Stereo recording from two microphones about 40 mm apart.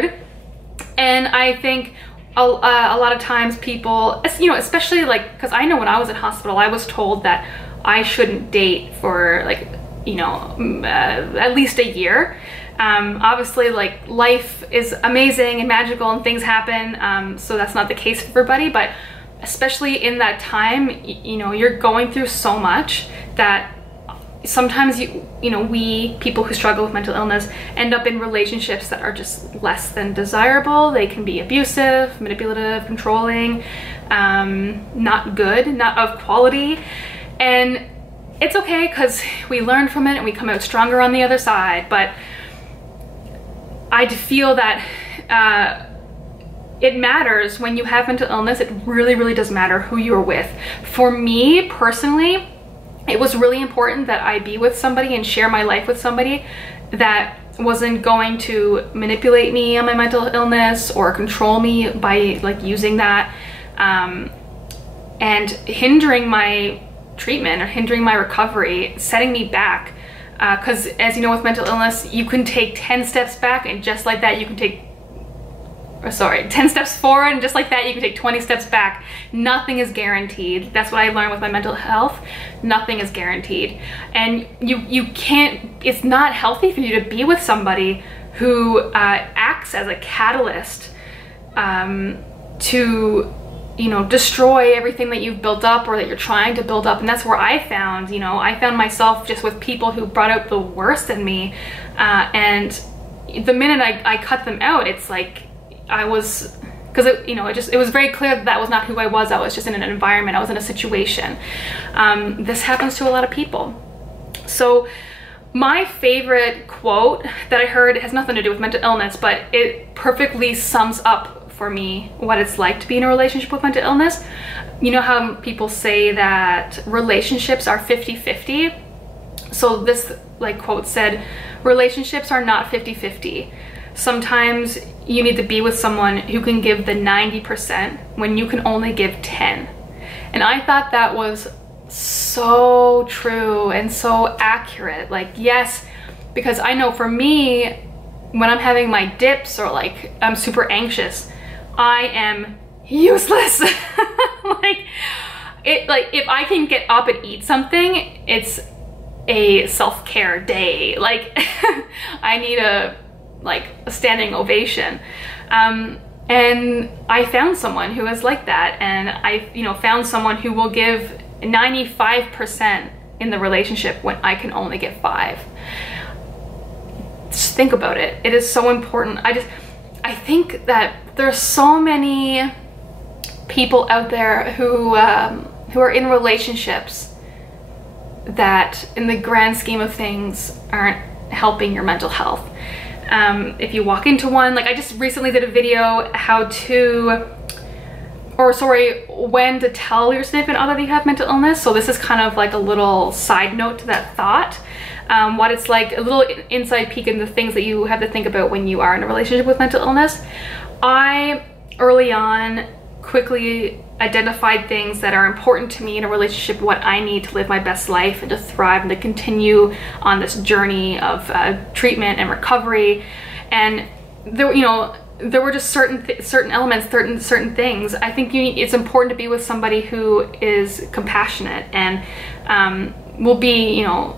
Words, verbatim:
And I think a, uh, a lot of times people, you know, especially like, because I know when I was in hospital, I was told that I shouldn't date for like, you know, uh, at least a year. Um, obviously, like, life is amazing and magical and things happen, um, so that's not the case for everybody, but especially in that time, you know, you're going through so much that sometimes, you you know, we, people who struggle with mental illness, end up in relationships that are just less than desirable. They can be abusive, manipulative, controlling, um, not good, not of quality, and it's okay because we learn from it and we come out stronger on the other side, but I feel that uh, it matters when you have mental illness. It really, really does matter who you're with. For me personally, it was really important that I be with somebody and share my life with somebody that wasn't going to manipulate me on my mental illness or control me by like using that um, and hindering my treatment or hindering my recovery, setting me back. Because uh, as you know, with mental illness, you can take ten steps back, and just like that you can take, or sorry, ten steps forward, and just like that you can take twenty steps back. Nothing is guaranteed. That's what I learned with my mental health. Nothing is guaranteed. And you, you can't, it's not healthy for you to be with somebody who uh, acts as a catalyst um, to, you know, destroy everything that you've built up or that you're trying to build up. And that's where I found, you know, I found myself just with people who brought out the worst in me. Uh, and the minute I, I cut them out, it's like I was, because it, you know, it just, it was very clear that that was not who I was. I was just in an environment. I was in a situation. Um, this happens to a lot of people. So my favorite quote that I heard, it has nothing to do with mental illness, but it perfectly sums up for me what it's like to be in a relationship with mental illness. You know how people say that relationships are fifty fifty? So this like quote said, relationships are not fifty fifty. Sometimes you need to be with someone who can give the ninety percent when you can only give ten. And I thought that was so true and so accurate. Like, yes, because I know for me, when I'm having my dips or like I'm super anxious, I am useless. like it like if I can get up and eat something, it's a self-care day. Like I need a like a standing ovation. Um and I found someone who is like that, and I you know found someone who will give ninety-five percent in the relationship when I can only get five. Just think about it. It is so important. I just I think that there's so many people out there who um, who are in relationships that in the grand scheme of things aren't helping your mental health. Um, if you walk into one, like I just recently did a video how to, or sorry, when to tell your significant other that you have mental illness. So this is kind of like a little side note to that thought. Um, what it's like, a little inside peek into the things that you have to think about when you are in a relationship with mental illness. I, early on, quickly identified things that are important to me in a relationship, what I need to live my best life and to thrive and to continue on this journey of uh, treatment and recovery. And there, you know, there were just certain th certain elements, certain certain things. I think you need, it's important to be with somebody who is compassionate and um, will be, you know,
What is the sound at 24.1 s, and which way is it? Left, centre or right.
A woman's voice, centre.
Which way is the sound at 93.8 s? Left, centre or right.
Centre.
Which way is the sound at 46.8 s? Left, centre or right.
Centre.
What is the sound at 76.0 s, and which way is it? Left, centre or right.
A woman's voice, centre.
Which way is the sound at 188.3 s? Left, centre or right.
Centre.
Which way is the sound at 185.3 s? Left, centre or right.
Centre.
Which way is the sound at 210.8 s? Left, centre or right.
Centre.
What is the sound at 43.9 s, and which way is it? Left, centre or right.
A woman's voice, centre.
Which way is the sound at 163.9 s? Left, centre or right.
Centre.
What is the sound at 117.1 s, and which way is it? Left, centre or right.
A woman's voice, centre.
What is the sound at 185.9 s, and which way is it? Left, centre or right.
A woman's voice, centre.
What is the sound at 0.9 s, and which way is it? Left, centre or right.
A woman's voice, centre.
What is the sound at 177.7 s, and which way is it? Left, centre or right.
A woman's voice, centre.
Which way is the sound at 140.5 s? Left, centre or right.
Centre.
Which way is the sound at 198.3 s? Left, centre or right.
Centre.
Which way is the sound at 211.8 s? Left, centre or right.
Centre.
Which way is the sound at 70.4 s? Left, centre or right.
Centre.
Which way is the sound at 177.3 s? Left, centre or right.
Centre.